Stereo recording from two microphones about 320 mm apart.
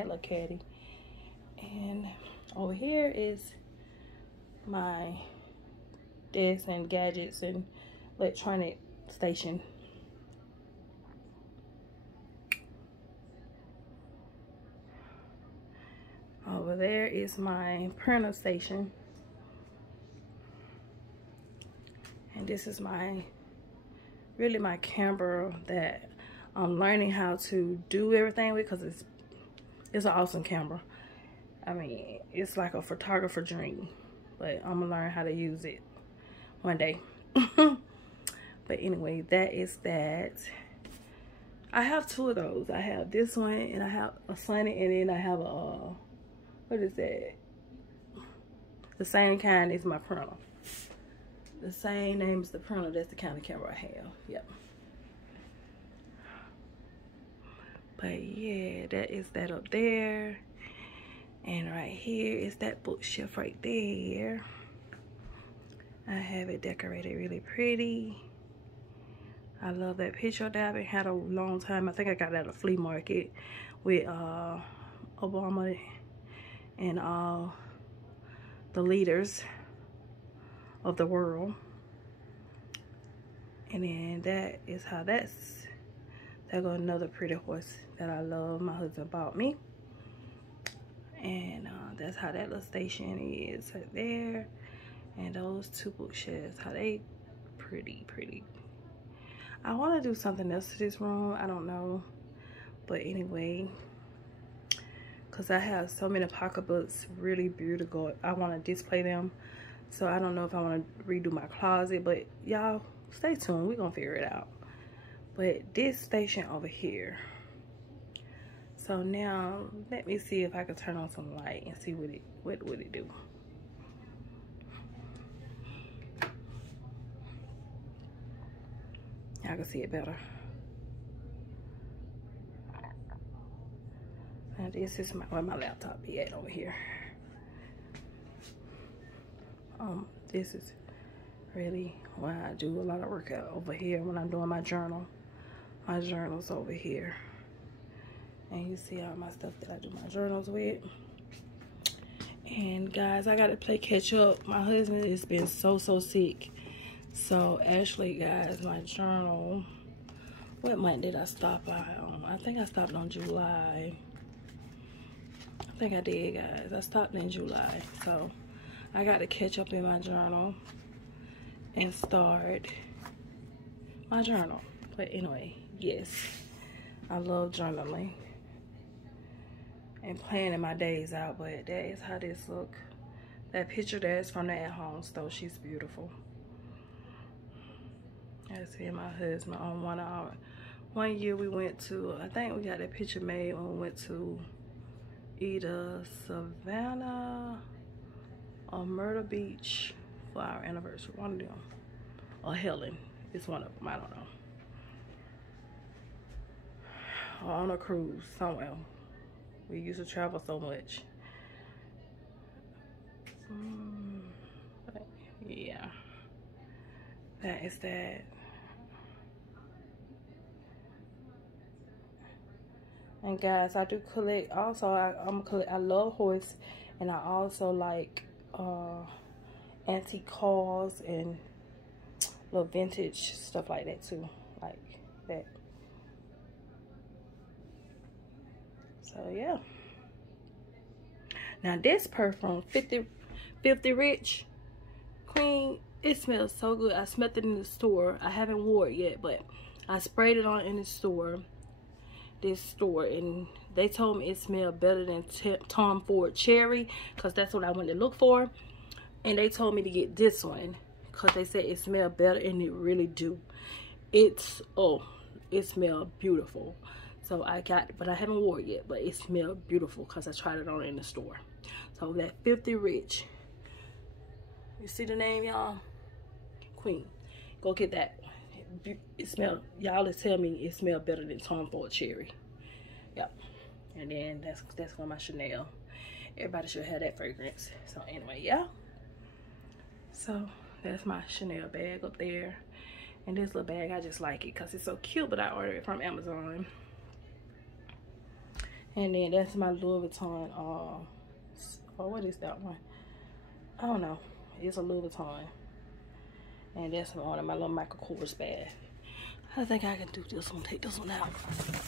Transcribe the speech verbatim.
Hello Kitty. And over here is my desk and gadgets and electronic station. Over there is my printer station. And this is my, really my camera that I'm learning how to do everything with, because it's, it's an awesome camera. I mean, it's like a photographer dream, but I'm gonna learn how to use it one day. But anyway, that is that. I have two of those. I have this one and I have a Sony, and then I have a, what is that? The same kind as my printer. The same name as the printer. That's the kind of camera I have. Yep. But yeah, that is that up there. And right here is that bookshelf right there. I have it decorated really pretty. I love that picture that I've had a long time. I think I got it at a flea market with uh, Obama and all the leaders of the world. And then that is how that's, there goes another pretty horse that I love. My husband bought me. And uh, that's how that little station is right there. And those two bookshelves, how they pretty, pretty. I want to do something else to this room. I don't know. But anyway, because I have so many pocketbooks, really beautiful. I want to display them. So I don't know if I want to redo my closet. But y'all, stay tuned. We're going to figure it out. But this station over here. So now, let me see if I can turn on some light and see what it, what would it do. I can see it better. Now this is my, where my laptop be at over here. Um, this is really why I do a lot of work out over here when I'm doing my journal. My journal's over here. And you see all my stuff that I do my journals with. And guys, I gotta play catch up. My husband has been so, so sick. So actually, guys, my journal, what month did I stop by on? I think I stopped on July. I think I did, guys. I stopped in July. So I got to catch up in my journal. and start my journal. But anyway, yes, I love journaling and planning my days out, but that is how this look. That picture there is from the At Home store. She's beautiful. That's me and my husband on one hour. One year we went to, I think we got that picture made when we went to either Savannah or Myrtle Beach for our anniversary. One of them. Or Helen. It's one of them. I don't know. Or on a cruise somewhere. We used to travel so much. Mm, but yeah. That is that. And guys, I do collect also. I, I'm collect. I love horse, and I also like uh, antique cars and little vintage stuff like that too, like that. So yeah. Now this perfume, fifty, fifty Rich Queen, it smells so good. I smelled it in the store. I haven't wore it yet, but I sprayed it on in the store. This store, and they told me it smelled better than Tom Ford Cherry, because that's what I went to look for. And they told me to get this one because they said it smelled better, and it really do. It's oh it smelled beautiful. So I got it, but I haven't wore it yet, but it smelled beautiful because I tried it on in the store. So that fifty Rich, you see the name, y'all? Queen. Go get that. It smelled, y'all just tell me it smelled better than Tom Ford Cherry. Yep. And then that's that's for my Chanel. Everybody should have that fragrance. So anyway, yeah. So that's my Chanel bag up there. And this little bag, I just like it because it's so cute, but I ordered it from Amazon. And then that's my Louis Vuitton. Uh, oh, what is that one? I don't know. It's a Louis Vuitton. And that's one of my little Michael Kors bag. I think I can do this one. Take this one out.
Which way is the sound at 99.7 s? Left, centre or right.
Centre.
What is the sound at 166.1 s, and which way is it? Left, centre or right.
A woman's voice, centre.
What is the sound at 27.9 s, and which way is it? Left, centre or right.
Speech, centre.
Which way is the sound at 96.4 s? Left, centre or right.
Centre.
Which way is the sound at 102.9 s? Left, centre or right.
Left.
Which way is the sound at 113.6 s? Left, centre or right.
Left.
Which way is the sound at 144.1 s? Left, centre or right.
Centre.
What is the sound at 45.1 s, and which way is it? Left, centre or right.
Speech, centre.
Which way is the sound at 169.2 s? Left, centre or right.
Centre.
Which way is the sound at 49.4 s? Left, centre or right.
Left.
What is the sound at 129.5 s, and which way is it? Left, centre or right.
Speech, centre.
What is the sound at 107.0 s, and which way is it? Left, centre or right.
A woman's voice, left.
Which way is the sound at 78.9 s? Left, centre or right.
Centre.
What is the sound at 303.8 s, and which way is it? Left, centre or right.
Speech, centre.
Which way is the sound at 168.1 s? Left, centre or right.
Left.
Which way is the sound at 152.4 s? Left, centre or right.
Left.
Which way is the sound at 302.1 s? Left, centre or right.
Centre.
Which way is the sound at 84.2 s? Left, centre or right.
Left.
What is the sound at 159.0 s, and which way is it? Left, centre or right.
Speech, left.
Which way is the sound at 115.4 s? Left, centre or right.
Left.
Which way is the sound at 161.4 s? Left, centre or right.
Left.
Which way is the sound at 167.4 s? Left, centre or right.
Left.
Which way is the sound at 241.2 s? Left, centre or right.
Centre.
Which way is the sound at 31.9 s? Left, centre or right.
Centre.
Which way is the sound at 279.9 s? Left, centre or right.
Centre.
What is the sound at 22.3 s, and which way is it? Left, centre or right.
Speech, centre.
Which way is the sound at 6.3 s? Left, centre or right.
Centre.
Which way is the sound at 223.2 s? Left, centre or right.
Centre.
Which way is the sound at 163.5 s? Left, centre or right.
Left.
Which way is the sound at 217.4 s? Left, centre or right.
Centre.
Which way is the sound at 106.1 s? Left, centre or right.
Left.